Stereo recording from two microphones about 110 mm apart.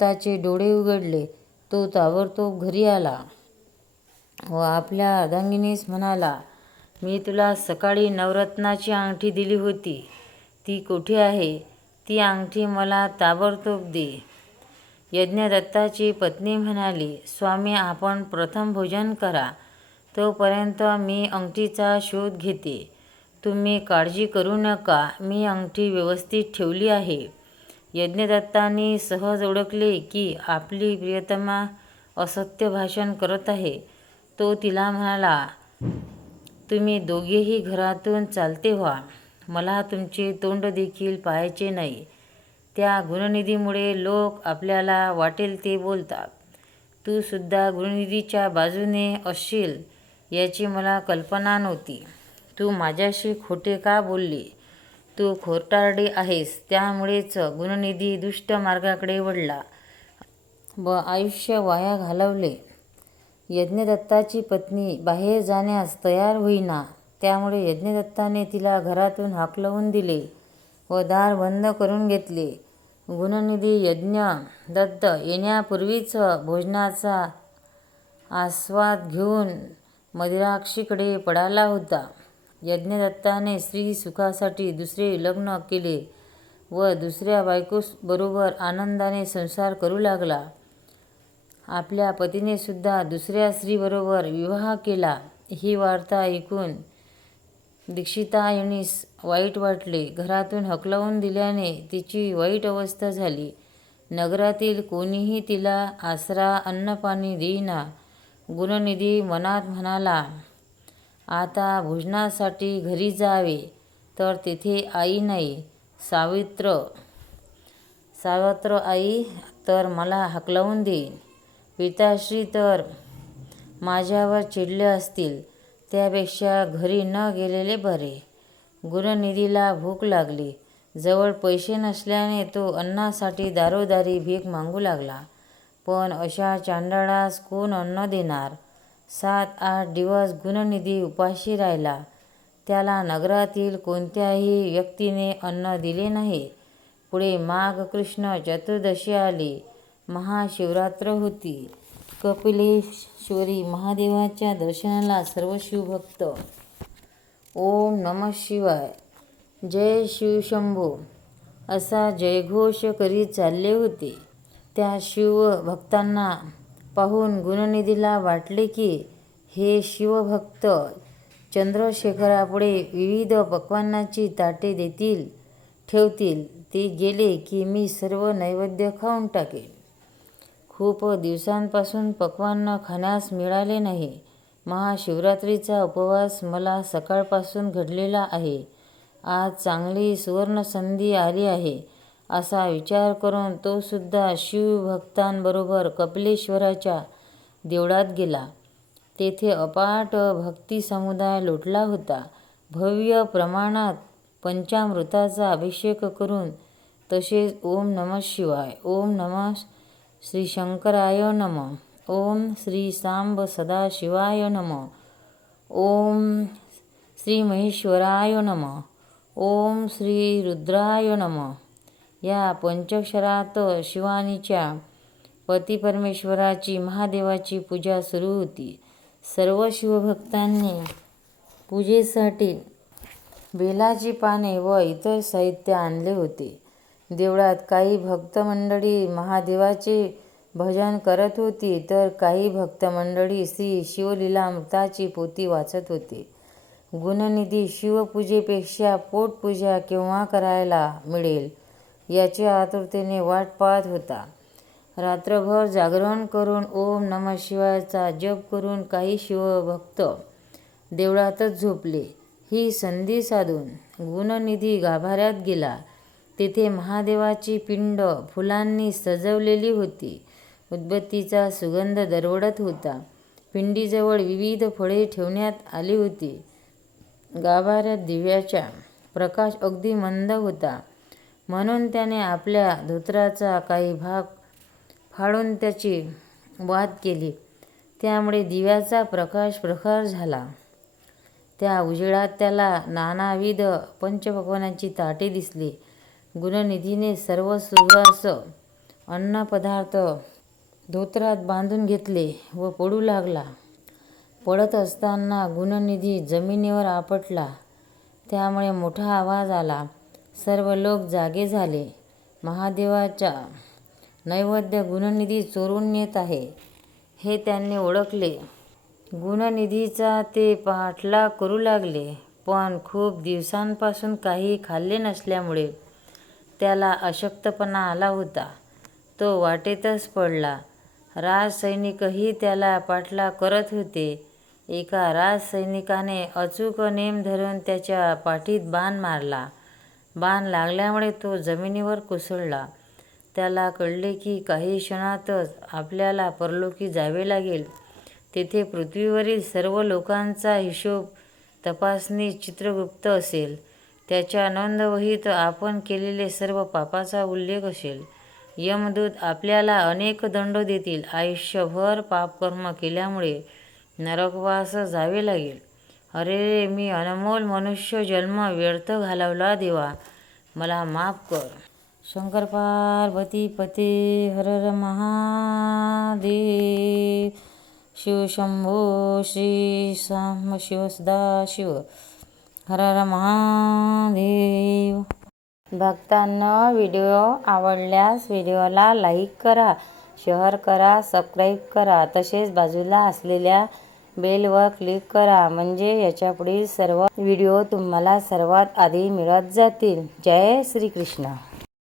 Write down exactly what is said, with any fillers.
भक्ताचे डोळे उघडले. तो ताबडतोब घरी आला व आपल्या अर्धांगिनीस म्हणाला, मी तुला सकाळी नवरत्नाची अंगठी दिली होती, ती कुठे आहे? ती अंगठी मला ताबडतोब दे. यज्ञदत्ताची पत्नी म्हणाली, स्वामी आपण प्रथम भोजन करा, तोपर्यंत मी अंगठीचा शोध घेते. तुम्ही काळजी करू नका, मी अंगठी व्यवस्थित ठेवली आहे. यज्ञदत्तांनी सहज ओळखले की आपली प्रियतमा असत्य भाषण करत आहे. तो तिला म्हणाला, तुम्ही दोघेही घरातून चालते व्हा, मला तुमचे तोंड देखील पाहायचे नाही. त्या गुणनिधीमुळे लोक आपल्याला वाटेल ते बोलतात. तू सुद्धा गुणनिधीच्या बाजूने असशील याची मला कल्पना नव्हती. तू माझ्याशी खोटे का बोलली? तू खोटारडी आहेस, त्यामुळेच गुणनिधी दुष्ट मार्गाकडे वळला व आयुष्य वाया घालवले. यज्ञदत्ताची पत्नी बाहेर जाण्यास तयार होईना, त्यामुळे यज्ञदत्ताने तिला घरातून हाकलवून दिले व दार बंद करून घेतले. गुणनिधी यज्ञदत्त येण्यापूर्वीच भोजनाचा आस्वाद घेऊन मदिराक्षीकडे पडाला होता. यज्ञदत्ताने स्त्री सुखासाठी दुसरे लग्न केले व दुसऱ्या बायकोबरोबर आनंदाने संसार करू लागला. आपल्या पतीने सुद्धा दुसऱ्या स्त्रीबरोबर विवाह केला. ही वार्ता ऐकून दीक्षितायनीस वाईट वाटले. घरातून हकलवून दिल्याने तिची वाईट अवस्था झाली. नगरातील कोणीही तिला आसरा अन्नपाणी देईना. गुणनिधी मनात म्हणाला, आता भोजनासाठी घरी जावे, तर तेथे आई नाही, सावित्र सावत्र आई तर मला हकलवून देईन. पिताश्री तर माझ्यावर चिडले असतील, त्यापेक्षा घरी न गेलेले बरे. गुणनिधीला भूक लागली. जवळ पैसे नसल्याने तो अन्नासाठी दारोदारी भीक मागू लागला. पण अशा चांडाळास कोण अन्न देणार? सात आठ दिवस गुणनिधी उपाशी राहिला. त्याला नगरातील कोणत्याही व्यक्तीने अन्न दिले नाही. पुढे माघ कृष्ण चतुर्दशी आली. महाशिवरात्र होती. कपिलेश्वरी महादेवाच्या दर्शनाला सर्व शिवभक्त ओम नमः शिवाय, जय शिवशंभो असा जयघोष करीत चालले होते. त्या शिवभक्तांना पाहून गुणनिधीला वाटले की हे शिवभक्त चंद्रशेखरापुढे विविध पक्वान्नाची ताटे देतील ठेवतील. ते गेले की मी सर्व नैवेद्य खाऊन टाकेन. खूप दिवसांपासून पक्वान्न खाण्यास मिळाले नाही. महाशिवरात्रीचा उपवास मला सकाळपासून घडलेला आहे. आज चांगली सुवर्णसंधी आली आहे असा विचार करून तो सुद्धा शिवभक्तांबरोबर कपिलेश्वराच्या देवळात गेला. तेथे अपाट भक्ती समुदाय लोटला होता. भव्य प्रमाणात पंचामृताचा अभिषेक करून तसेच ओम नमः शिवाय, ओम नमः श्री शंकराय नमः, ओम श्री सांब सदाशिवाय नमः, ఓం శ్రీ మహేశ్వరాయ నమః. ఓం శ్రీ रुद्राय नमः. या पंचाक्षरात शिवानीच्या पती परमेश्वराची महादेवाची पूजा सुरू होती. सर्व शिवभक्तांनी पूजेसाठी बेलाची पाने व इतर साहित्य आणले होते. देवळात काही भक्त मंडळी महादेवाचे भजन करत होती, तर काही भक्त मंडळी श्री शिवलीलामृताची पोथी वाचत होते. गुणनिधी शिवपूजेपेक्षा पोटपूजा केव्हा करायला मिळेल याची आतुरतेने वाट पाहत होता. रात्रभर जागरण करून ओम नमः शिवायचा जप करून काही शिवभक्त देवळातच झोपले. ही संधी साधून गुणनिधी गाभाऱ्यात गेला. तेथे महादेवाची पिंड फुलांनी सजवलेली होती. उदबत्तीचा सुगंध दरवळत होता. पिंडीजवळ विविध फळे ठेवण्यात आली होती. गाभाऱ्यात दिव्याचा प्रकाश अगदी मंद होता, म्हणून त्याने आपल्या धोतराचा काही भाग फाडून त्याची वात केली. त्यामुळे दिव्याचा प्रकाश प्रखर झाला. त्या उजेडात त्याला नानाविध पंचपक्वानांची ताटे दिसली. गुणनिधीने सर्व सुवास अन्नपदार्थ धोतरात बांधून घेतले व पडू लागला. पडत असताना गुणनिधी जमिनीवर आपटला. त्यामुळे मोठा आवाज आला. सर्व लोक जागे झाले. महादेवाचा नैवेद्य गुणनिधी चोरून नेत आहे हे त्यांनी ओळखले. गुणनिधीचा ते पाठलाग करू लागले, पण खूप दिवसांपासून काही खाल्ले नसल्यामुळे त्याला अशक्तपणा आला होता. तो वाटेतच पडला. राजसैनिकही त्याला पाठलाग करत होते. एका राजसैनिकाने अचूक नेम धरून त्याच्या पाठीत बाण मारला. बाण लागल्यामुळे तो जमिनीवर कोसळला. त्याला कळले की काही क्षणातच आपल्याला परलोकी जावे लागेल. तेथे पृथ्वीवरील सर्व लोकांचा हिशोब तपासणी चित्रगुप्त असेल. त्याच्या नोंदवहीत आपण केलेले सर्व पापाचा उल्लेख असेल. यमदूत आपल्याला अनेक दंड देतील. आयुष्यभर पापकर्म केल्यामुळे नरकवास जावे लागेल. अरे रे, मी अनमोल मनुष्य जन्म व्यर्थ घालवला. देवा, मला माफ कर. शंकर पार्वती पते हर हर महादेव. शिव शंभो श्री साम शिव सदाशिव हर हर महादेव. भक्तांनो, व्हिडिओ आवडल्यास व्हिडिओला लाईक करा, शेअर करा, सबस्क्राईब करा. तसेच बाजूला असलेल्या बेलवर क्लिक करा, म्हणजे याच्या पुढील सर्व व्हिडिओ तुम्हाला सर्वात आधी मिळत जातील. जय श्री कृष्ण.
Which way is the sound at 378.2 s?
40° left (ahead or behind).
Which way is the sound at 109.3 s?
30° left (ahead or behind).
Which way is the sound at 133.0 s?
35° right (ahead or behind).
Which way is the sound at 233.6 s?
30° left (ahead or behind).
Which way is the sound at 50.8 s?
25° left (ahead or behind).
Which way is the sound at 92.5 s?
40° left (ahead or behind).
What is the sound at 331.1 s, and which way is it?
A woman's voice, 65° right (ahead or behind).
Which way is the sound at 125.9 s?
35° right (ahead or behind).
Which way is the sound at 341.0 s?
70° right (ahead or behind).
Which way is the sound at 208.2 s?
50° left (ahead or behind).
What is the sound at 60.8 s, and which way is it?
A woman's voice, 40° left (ahead or behind).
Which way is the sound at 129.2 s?
35° right (ahead or behind).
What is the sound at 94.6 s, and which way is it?
Speech, 35° left (ahead or behind).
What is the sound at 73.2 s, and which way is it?
A woman's voice, 45° left (ahead or behind).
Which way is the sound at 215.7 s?
45° left (ahead or behind).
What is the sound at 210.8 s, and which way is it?
A woman's voice, 45° left (ahead or behind).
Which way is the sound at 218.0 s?
45° left (ahead or behind).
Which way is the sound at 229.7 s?
40° left (ahead or behind).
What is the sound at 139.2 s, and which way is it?
Speech, 30° left (ahead or behind).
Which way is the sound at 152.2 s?
40° left (ahead or behind).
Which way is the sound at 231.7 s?
35° left (ahead or behind).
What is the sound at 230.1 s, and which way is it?
A woman's voice, 55° left (ahead or behind).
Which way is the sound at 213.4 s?
45° left (ahead or behind).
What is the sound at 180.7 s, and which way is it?
A woman's voice, 40° left (ahead or behind).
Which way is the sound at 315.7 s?
35° left (ahead or behind).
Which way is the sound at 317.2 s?
40° left (ahead or behind).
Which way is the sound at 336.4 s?
80° right.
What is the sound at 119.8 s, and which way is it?
Speech, 20° left (ahead or behind).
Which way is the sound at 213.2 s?
35° left (ahead or behind).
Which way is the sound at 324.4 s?
70° right (ahead or behind).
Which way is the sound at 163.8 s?
45° left (ahead or behind).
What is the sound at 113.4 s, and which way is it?
Speech, 45° right (ahead or behind).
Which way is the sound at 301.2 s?
45° left (ahead or behind).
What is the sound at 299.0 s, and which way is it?
A woman's voice, 25° left (ahead or behind).